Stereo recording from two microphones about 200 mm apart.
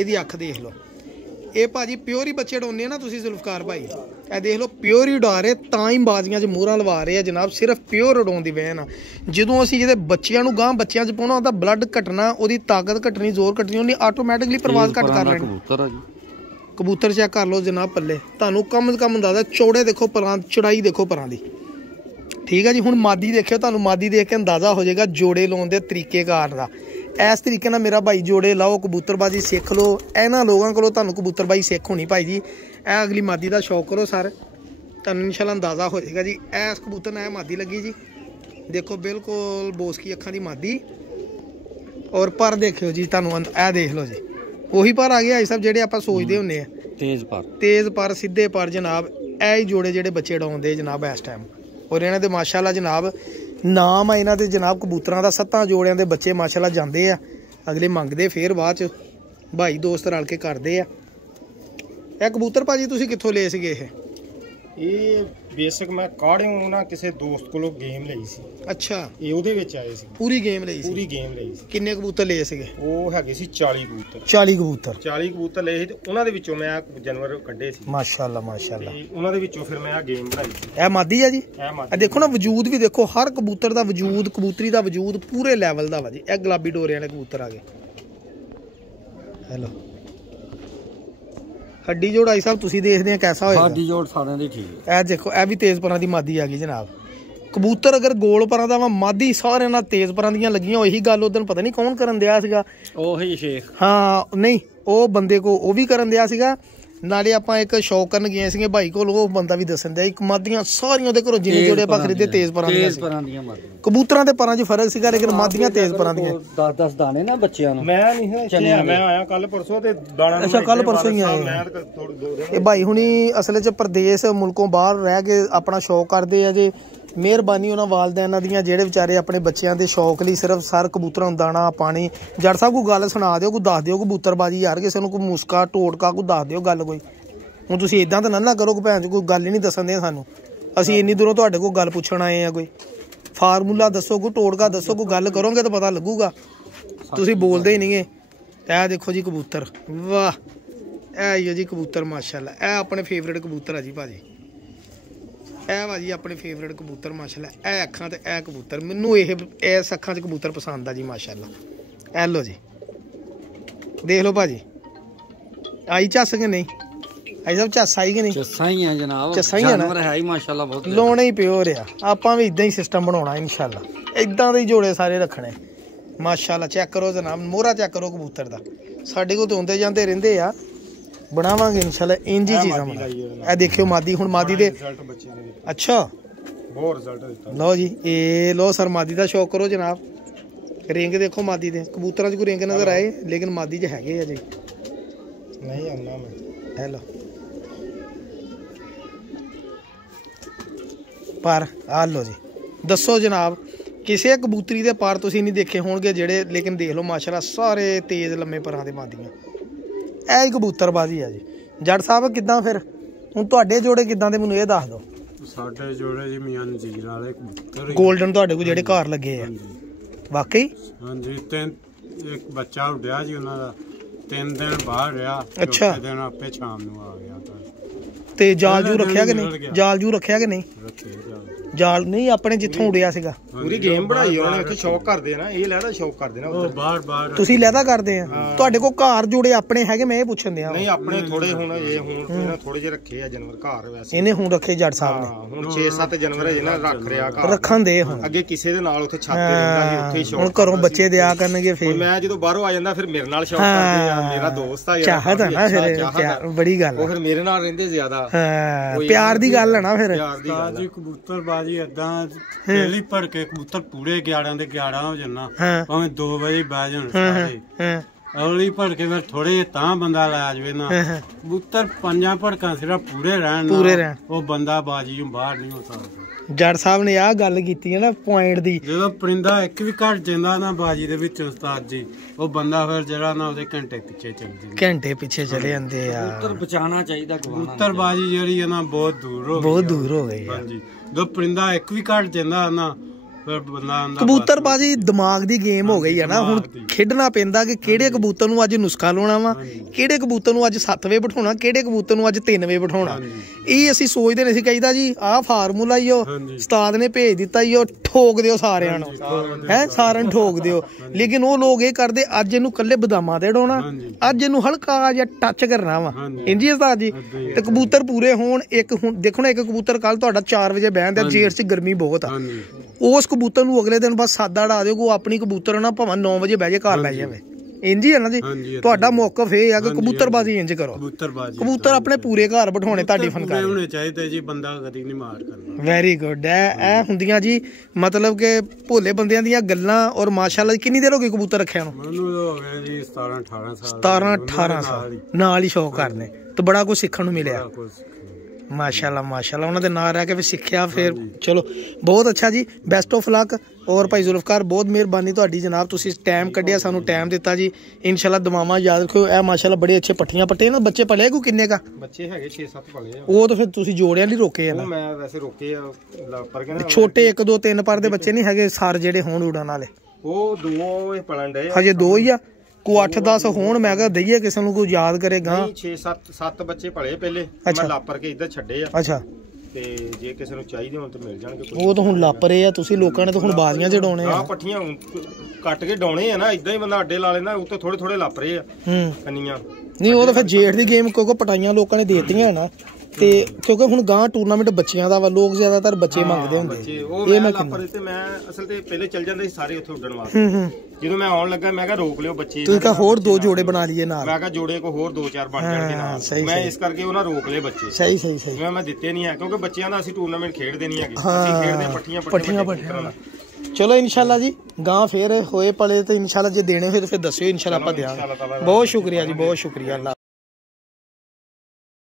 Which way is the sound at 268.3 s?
10° left (ahead or behind).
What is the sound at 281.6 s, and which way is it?
A man's voice, 10° left (ahead or behind).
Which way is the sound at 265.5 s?
5° right (ahead or behind).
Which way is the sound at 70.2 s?
5° right (ahead or behind).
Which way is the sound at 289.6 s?
5° right (ahead or behind).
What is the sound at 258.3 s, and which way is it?
Speech, 5° right (ahead or behind).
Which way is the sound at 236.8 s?
10° left (ahead or behind).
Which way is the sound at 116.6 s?
35° left (ahead or behind).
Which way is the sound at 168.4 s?
30° right (ahead or behind).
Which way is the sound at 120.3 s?
10° right (ahead or behind).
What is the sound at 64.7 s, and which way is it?
Speech, 45° right (ahead or behind).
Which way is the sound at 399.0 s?
20° right (ahead or behind).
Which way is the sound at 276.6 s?
35° left (ahead or behind).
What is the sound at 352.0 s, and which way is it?
Speech, 20° right (ahead or behind).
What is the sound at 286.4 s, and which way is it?
Speech, 30° left (ahead or behind).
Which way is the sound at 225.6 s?
10° right (ahead or behind).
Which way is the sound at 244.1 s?
10° right (ahead or behind).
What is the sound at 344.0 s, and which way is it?
Speech, 10° right (ahead or behind).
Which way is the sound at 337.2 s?
10° right (ahead or behind).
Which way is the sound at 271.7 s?
10° left (ahead or behind).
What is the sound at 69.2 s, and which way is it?
Speech, 45° right (ahead or behind).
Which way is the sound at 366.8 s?
25° right (ahead or behind).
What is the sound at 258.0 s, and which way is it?
Speech, 20° right (ahead or behind).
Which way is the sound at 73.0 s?
40° right (ahead or behind).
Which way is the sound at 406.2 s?
25° right (ahead or behind).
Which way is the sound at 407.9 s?
25° right (ahead or behind).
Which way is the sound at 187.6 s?
10° right (ahead or behind).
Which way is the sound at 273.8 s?
5° right (ahead or behind).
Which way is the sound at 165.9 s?
5° right (ahead or behind).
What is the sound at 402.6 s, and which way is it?
Speech, 20° right (ahead or behind).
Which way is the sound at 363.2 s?
25° right (ahead or behind).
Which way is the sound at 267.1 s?
5° right (ahead or behind).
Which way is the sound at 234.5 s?
20° right (ahead or behind).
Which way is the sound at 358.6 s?
25° right (ahead or behind).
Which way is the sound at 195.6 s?
50° right (ahead or behind).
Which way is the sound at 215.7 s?
15° left (ahead or behind).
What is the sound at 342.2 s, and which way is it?
Speech, 15° left (ahead or behind).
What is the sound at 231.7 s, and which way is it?
A man's voice, 10° right (ahead or behind).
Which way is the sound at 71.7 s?
5° right (ahead or behind).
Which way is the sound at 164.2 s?
Centre (ahead or behind).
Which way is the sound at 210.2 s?
15° right (ahead or behind).